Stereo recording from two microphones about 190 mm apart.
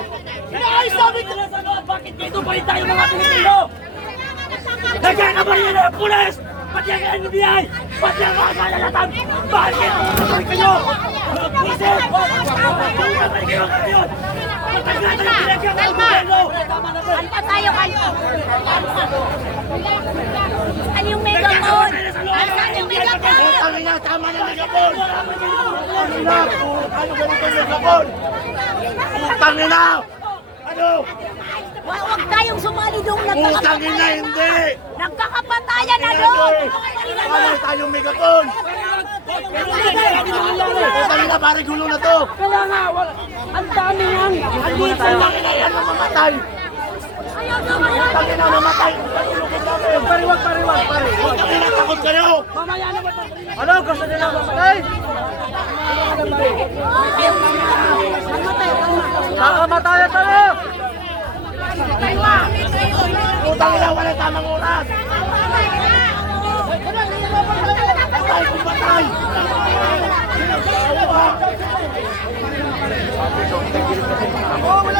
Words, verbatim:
Inaayos namin ito! Bakit dito pa rin tayo mga Pilipino? Nagkakabarya na ang pulis! Pati ang N B I! Pati ang mga kalalatan! Bakit mga kayo? Pulisin! Patay kayo ngayon! Patay na tayo pinagkakabarya! Kalpa tayo, kalpa! Saan yung megapon? Saan yung megapon? Tama na megapon! Ano na? Ano ganito megapon? Utang na! Ano? Huwag tayong sumali doon. Utangin na, hindi! Nagkakapatayan na doon! Ano tayong megapon? Utangin na, pare gulo na to! Kaya nga, ang dami yan! Utangin na yan, mamamatay! Utangin na, mamatay! Pariwag, pariwag, pare! Utangin na, takot kayo! Mamaya na ba? Ano? Gusto nila mamatay? Makamatayan tayo! Utang na, wala tamang oras! Patay kung patay! Wala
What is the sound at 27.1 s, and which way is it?
Speech, 40° right (ahead or behind).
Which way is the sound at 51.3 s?
35° right (ahead or behind).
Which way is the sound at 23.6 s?
30° right (ahead or behind).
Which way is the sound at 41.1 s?
25° left (ahead or behind).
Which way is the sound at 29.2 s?
5° left (ahead or behind).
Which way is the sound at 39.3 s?
40° left (ahead or behind).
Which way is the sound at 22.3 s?
40° right (ahead or behind).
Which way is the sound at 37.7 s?
15° left (ahead or behind).